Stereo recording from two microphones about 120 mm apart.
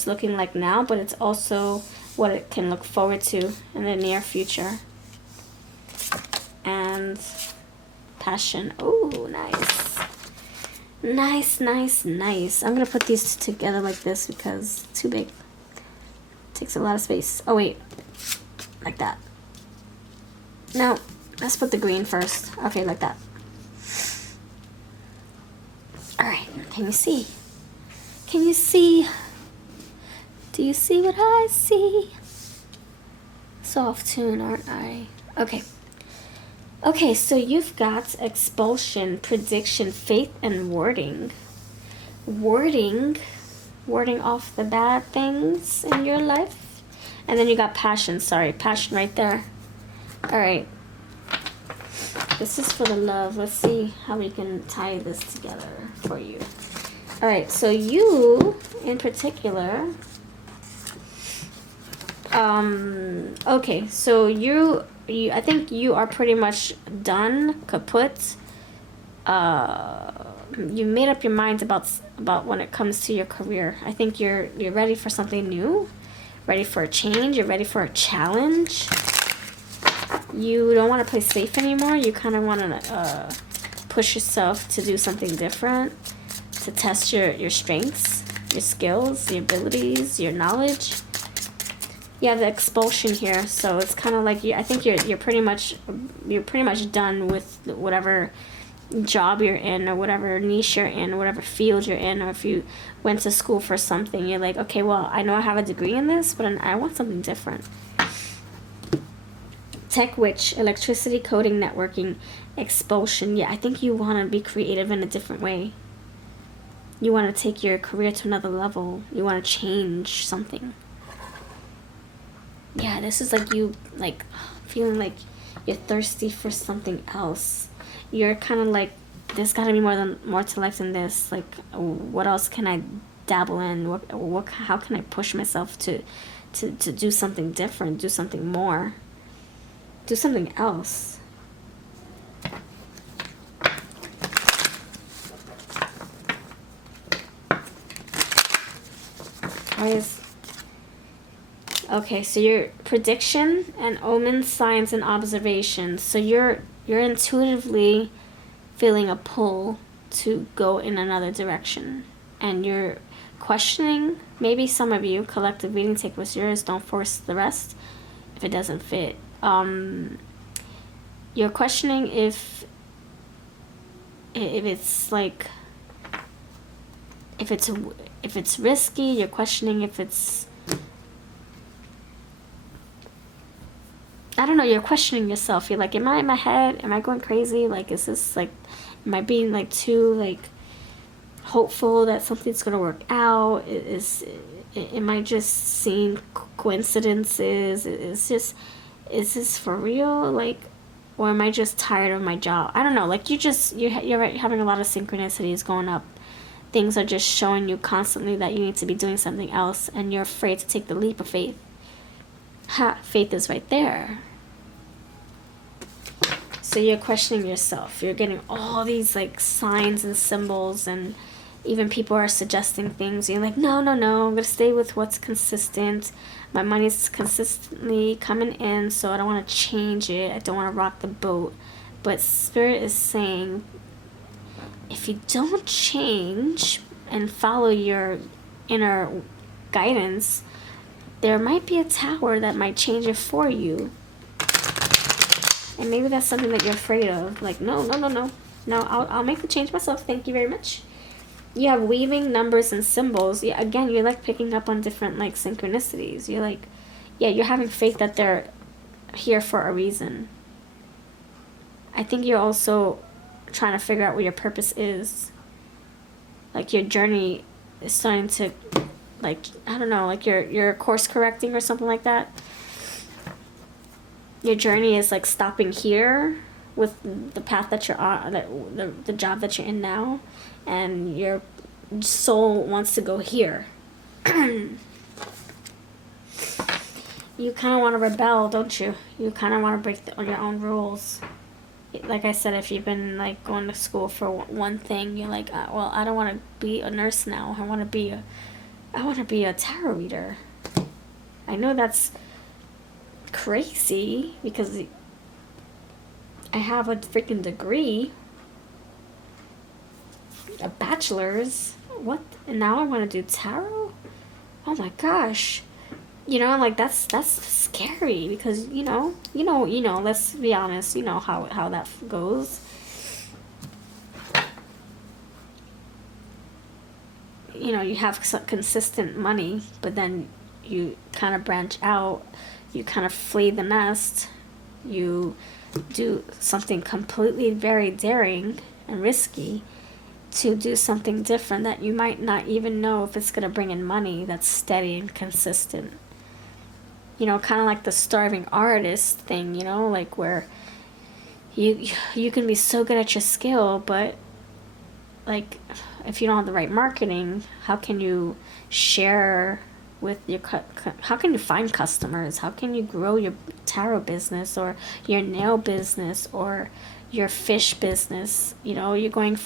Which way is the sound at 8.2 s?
40° right (ahead or behind).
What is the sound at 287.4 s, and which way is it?
Speech, 40° right (ahead or behind).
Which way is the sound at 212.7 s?
50° right (ahead or behind).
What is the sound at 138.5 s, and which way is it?
Speech, 45° right (ahead or behind).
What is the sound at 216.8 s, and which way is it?
A woman's voice, 45° right (ahead or behind).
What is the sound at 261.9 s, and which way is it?
A woman's voice, 40° right (ahead or behind).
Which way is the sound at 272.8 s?
35° right (ahead or behind).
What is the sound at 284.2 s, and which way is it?
Throat clearing, 45° right (ahead or behind).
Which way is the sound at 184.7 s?
45° right (ahead or behind).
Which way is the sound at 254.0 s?
45° right (ahead or behind).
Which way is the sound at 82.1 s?
45° right (ahead or behind).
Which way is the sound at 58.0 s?
25° right (ahead or behind).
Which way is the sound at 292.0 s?
50° right (ahead or behind).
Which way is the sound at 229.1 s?
45° right (ahead or behind).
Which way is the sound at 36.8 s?
40° right (ahead or behind).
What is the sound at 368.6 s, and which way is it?
A woman's voice, 50° right (ahead or behind).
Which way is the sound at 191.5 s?
50° right (ahead or behind).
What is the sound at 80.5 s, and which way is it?
Speech, 45° right (ahead or behind).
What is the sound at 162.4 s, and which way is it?
Speech, 45° right (ahead or behind).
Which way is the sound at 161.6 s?
50° right (ahead or behind).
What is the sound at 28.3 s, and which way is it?
Speech, 40° right (ahead or behind).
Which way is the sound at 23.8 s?
25° right (ahead or behind).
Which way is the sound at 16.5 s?
25° right (ahead or behind).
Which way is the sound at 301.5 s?
50° right (ahead or behind).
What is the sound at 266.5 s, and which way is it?
A woman's voice, 45° right (ahead or behind).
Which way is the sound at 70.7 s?
40° right (ahead or behind).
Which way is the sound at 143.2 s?
20° right (ahead or behind).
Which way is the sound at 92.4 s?
45° right (ahead or behind).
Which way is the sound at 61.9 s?
30° right (ahead or behind).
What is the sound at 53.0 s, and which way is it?
A woman's voice, 40° right (ahead or behind).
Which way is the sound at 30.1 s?
40° right (ahead or behind).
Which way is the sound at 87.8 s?
25° right (ahead or behind).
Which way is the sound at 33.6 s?
45° right (ahead or behind).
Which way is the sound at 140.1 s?
45° right (ahead or behind).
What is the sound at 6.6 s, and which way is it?
Speech, 45° right (ahead or behind).